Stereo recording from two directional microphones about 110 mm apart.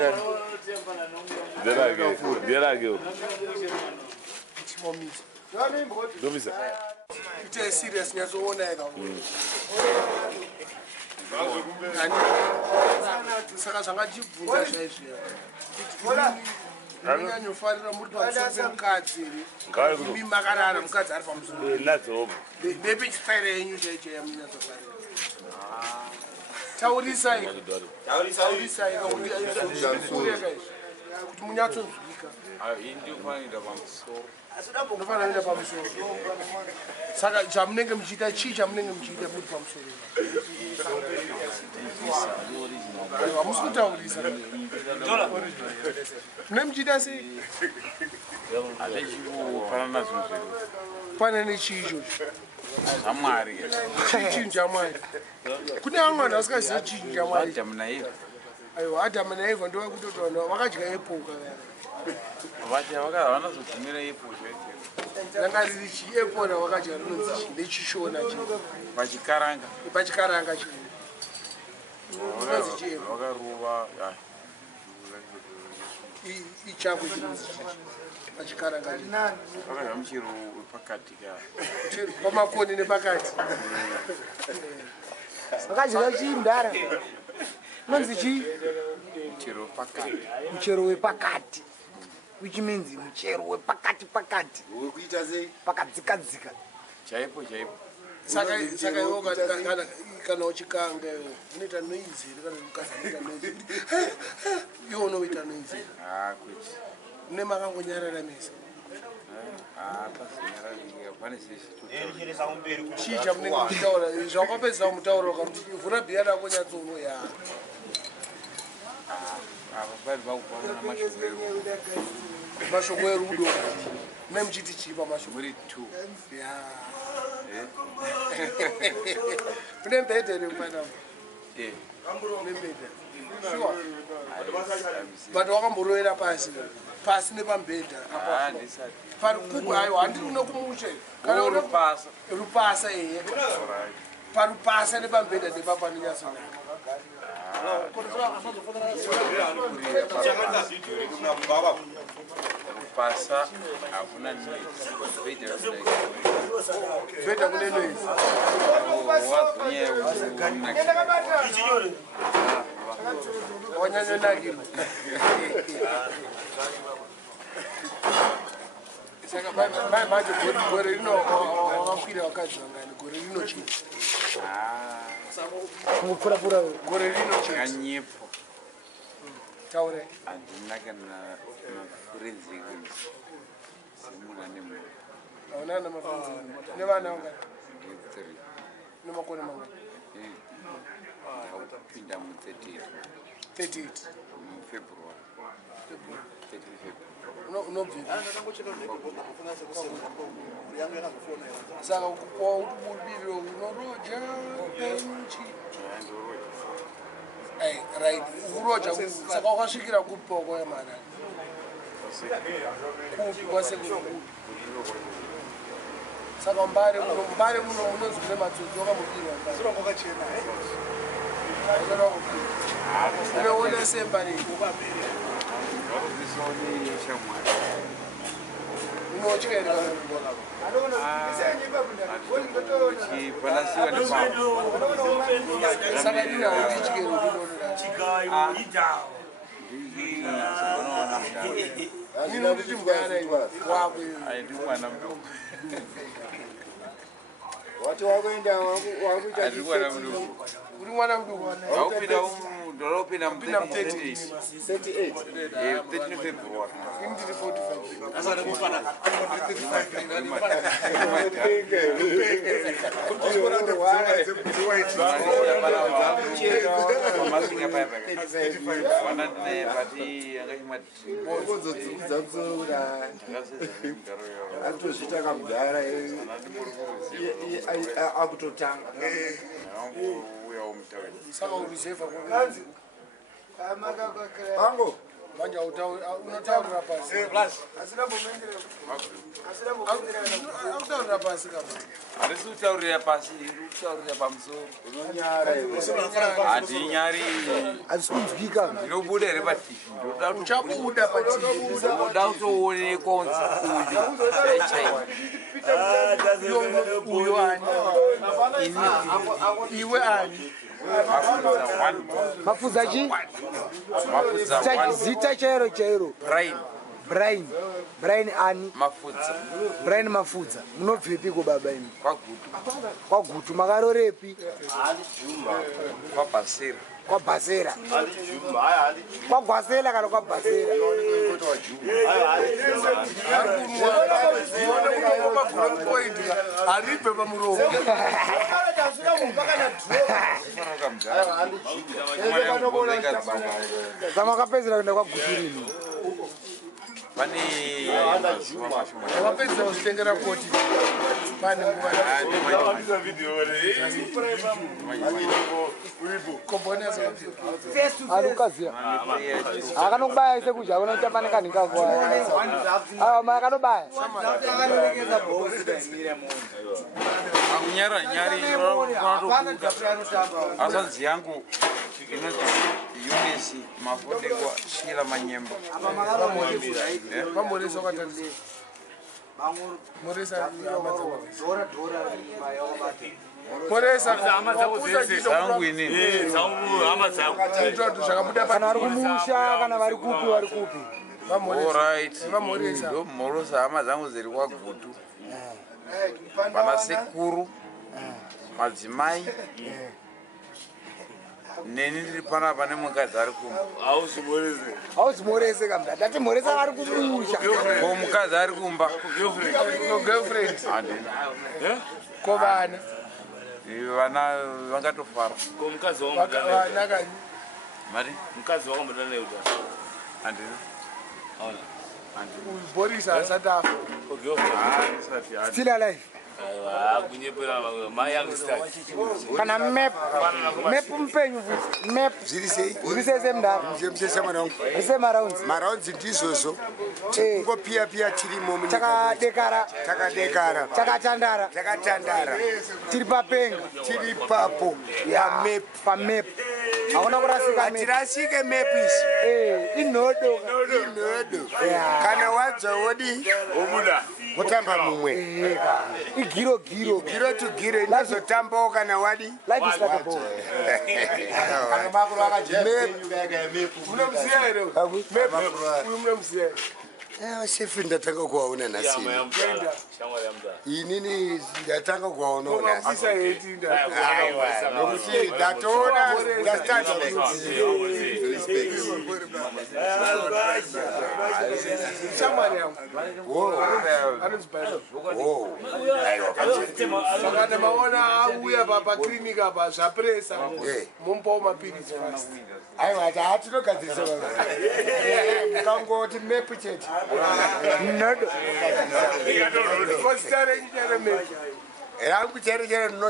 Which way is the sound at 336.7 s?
10° left (ahead or behind).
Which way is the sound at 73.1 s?
15° right (ahead or behind).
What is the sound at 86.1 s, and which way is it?
Speech, 25° right (ahead or behind).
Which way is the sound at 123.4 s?
20° right (ahead or behind).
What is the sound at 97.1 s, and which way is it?
A man's voice, centre (ahead or behind).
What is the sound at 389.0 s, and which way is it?
A man's voice, 20° left (ahead or behind).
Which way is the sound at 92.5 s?
15° right (ahead or behind).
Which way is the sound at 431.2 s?
15° right (ahead or behind).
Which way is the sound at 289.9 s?
15° right (ahead or behind).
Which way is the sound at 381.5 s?
20° right (ahead or behind).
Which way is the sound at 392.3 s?
15° left (ahead or behind).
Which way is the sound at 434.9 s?
20° right (ahead or behind).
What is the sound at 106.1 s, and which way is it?
Speech, 5° right (ahead or behind).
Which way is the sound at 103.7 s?
5° left (ahead or behind).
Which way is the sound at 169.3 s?
5° left (ahead or behind).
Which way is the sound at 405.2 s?
20° right (ahead or behind).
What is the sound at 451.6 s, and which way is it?
Speech, 20° right (ahead or behind).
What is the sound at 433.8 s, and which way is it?
Speech, 5° right (ahead or behind).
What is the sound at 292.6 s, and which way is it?
Speech, 5° right (ahead or behind).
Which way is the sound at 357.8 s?
15° right (ahead or behind).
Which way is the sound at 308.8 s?
20° right (ahead or behind).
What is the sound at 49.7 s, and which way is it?
Speech, centre (ahead or behind).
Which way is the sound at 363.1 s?
5° right (ahead or behind).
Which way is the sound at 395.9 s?
20° right (ahead or behind).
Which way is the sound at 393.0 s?
Centre (ahead or behind).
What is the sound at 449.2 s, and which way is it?
Speech, 15° right (ahead or behind).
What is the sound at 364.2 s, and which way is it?
Speech, 20° right (ahead or behind).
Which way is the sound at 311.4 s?
20° right (ahead or behind).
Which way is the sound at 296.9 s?
5° right (ahead or behind).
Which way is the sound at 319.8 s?
20° right (ahead or behind).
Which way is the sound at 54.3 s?
10° left (ahead or behind).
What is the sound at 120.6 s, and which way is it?
Speech, 15° right (ahead or behind).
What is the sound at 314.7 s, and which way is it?
Speech, 20° right (ahead or behind).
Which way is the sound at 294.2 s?
5° right (ahead or behind).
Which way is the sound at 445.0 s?
20° right (ahead or behind).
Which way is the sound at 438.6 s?
20° right (ahead or behind).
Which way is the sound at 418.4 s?
15° left (ahead or behind).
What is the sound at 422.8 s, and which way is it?
Speech, 15° right (ahead or behind).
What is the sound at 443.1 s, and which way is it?
Speech, 25° right (ahead or behind).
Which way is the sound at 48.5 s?
20° right (ahead or behind).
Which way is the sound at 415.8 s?
15° left (ahead or behind).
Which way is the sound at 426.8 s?
Centre (ahead or behind).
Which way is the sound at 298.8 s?
Centre (ahead or behind).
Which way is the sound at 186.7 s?
10° left (ahead or behind).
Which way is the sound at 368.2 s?
15° right (ahead or behind).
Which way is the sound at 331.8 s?
20° right (ahead or behind).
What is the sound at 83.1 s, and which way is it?
Speech, 20° left (ahead or behind).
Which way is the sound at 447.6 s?
Centre (ahead or behind).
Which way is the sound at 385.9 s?
15° left (ahead or behind).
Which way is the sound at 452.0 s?
5° right (ahead or behind).